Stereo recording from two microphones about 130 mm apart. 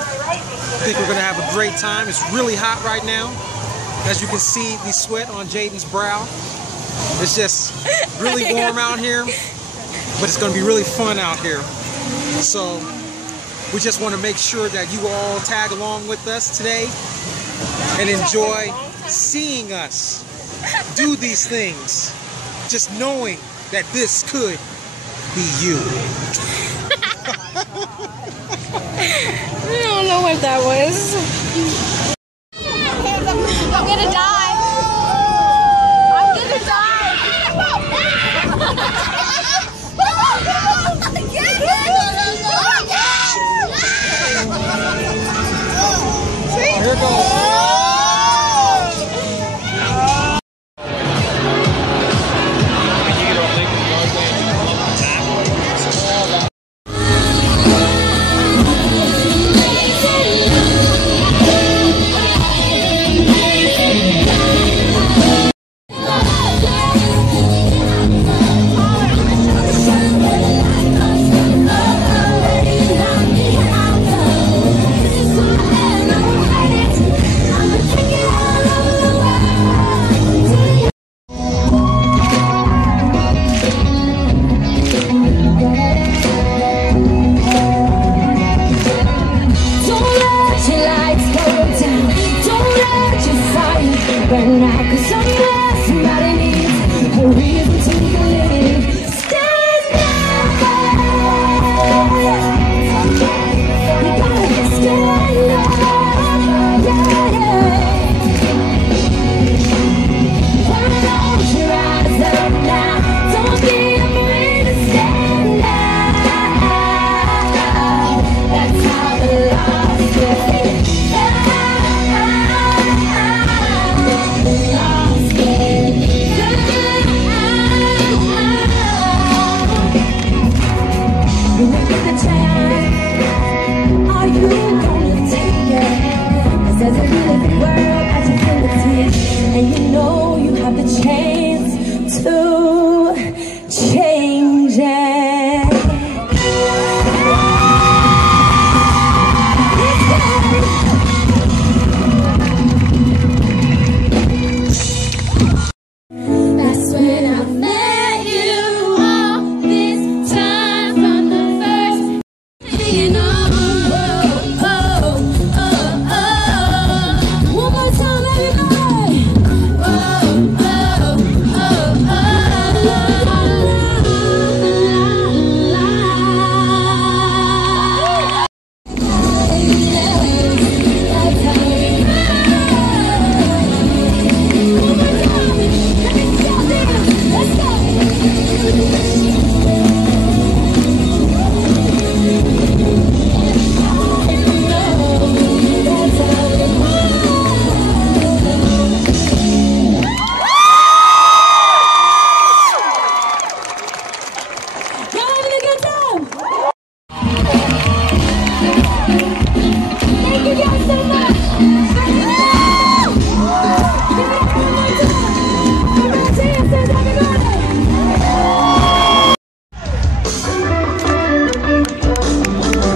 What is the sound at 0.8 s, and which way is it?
Speech, 15° left (ahead or behind).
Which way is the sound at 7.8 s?
15° right (ahead or behind).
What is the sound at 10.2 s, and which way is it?
Speech, 15° left (ahead or behind).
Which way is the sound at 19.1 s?
10° left (ahead or behind).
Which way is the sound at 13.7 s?
15° left (ahead or behind).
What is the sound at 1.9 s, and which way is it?
Speech, 5° left (ahead or behind).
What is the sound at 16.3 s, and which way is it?
Speech, 15° left (ahead or behind).